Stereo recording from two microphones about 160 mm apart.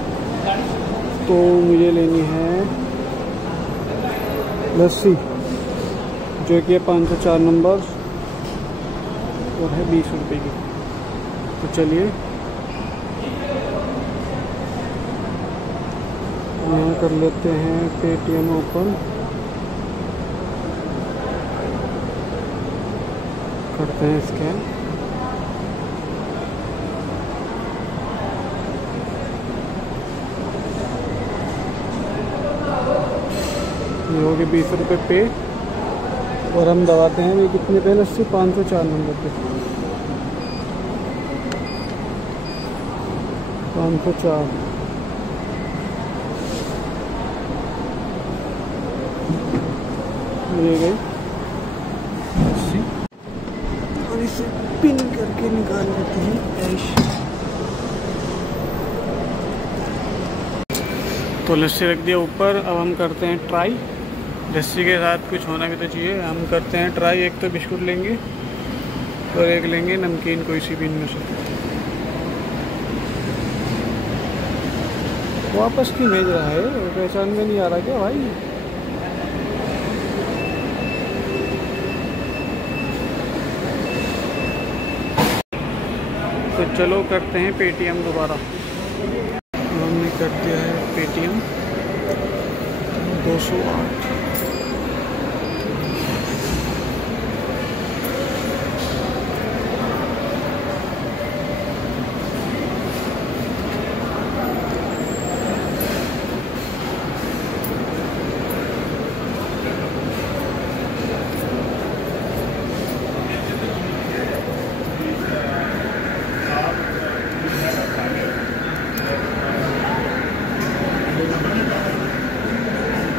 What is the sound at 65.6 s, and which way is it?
Speech, 20° right (ahead or behind).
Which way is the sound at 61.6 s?
10° right (ahead or behind).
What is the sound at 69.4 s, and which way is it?
Speech, 15° right (ahead or behind).